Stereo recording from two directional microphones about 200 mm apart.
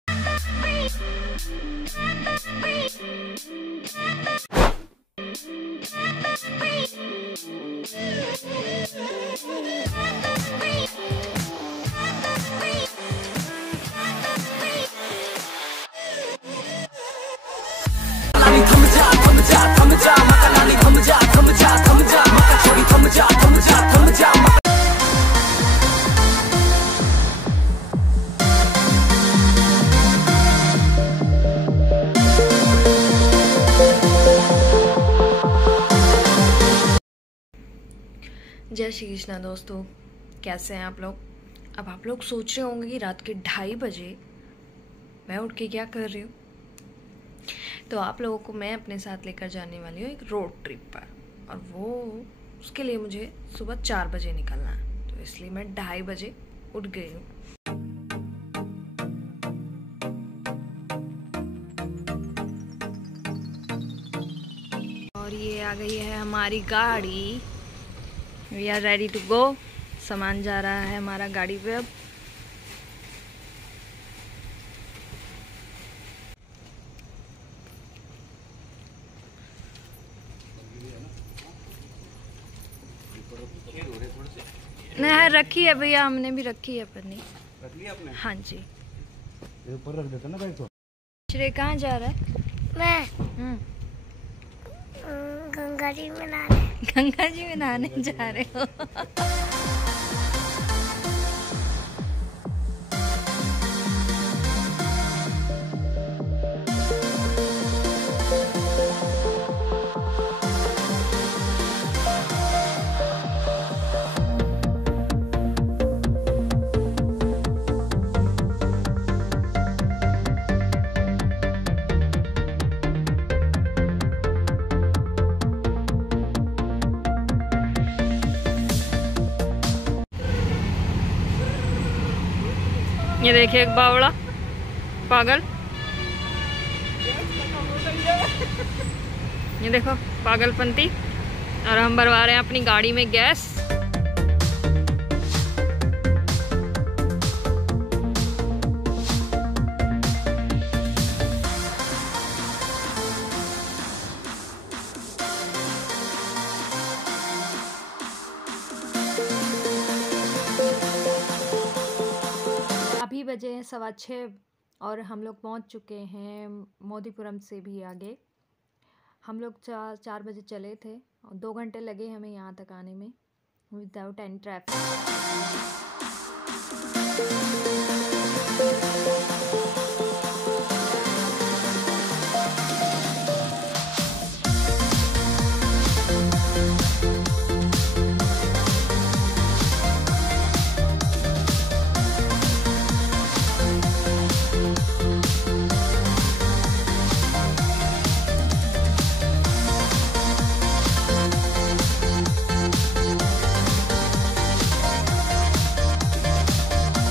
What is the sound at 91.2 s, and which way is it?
A woman's voice, centre (ahead or behind).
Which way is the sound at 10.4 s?
Centre (ahead or behind).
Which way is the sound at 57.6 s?
Centre (ahead or behind).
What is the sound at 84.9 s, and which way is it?
Speech, 10° right (ahead or behind).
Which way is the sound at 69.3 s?
5° right (ahead or behind).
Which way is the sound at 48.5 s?
5° right (ahead or behind).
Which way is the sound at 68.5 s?
5° right (ahead or behind).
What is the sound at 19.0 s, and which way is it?
Music, centre (ahead or behind).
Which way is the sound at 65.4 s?
5° left (ahead or behind).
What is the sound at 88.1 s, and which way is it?
Speech, 5° right (ahead or behind).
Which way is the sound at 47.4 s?
5° right (ahead or behind).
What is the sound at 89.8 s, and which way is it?
Speech, 20° left (ahead or behind).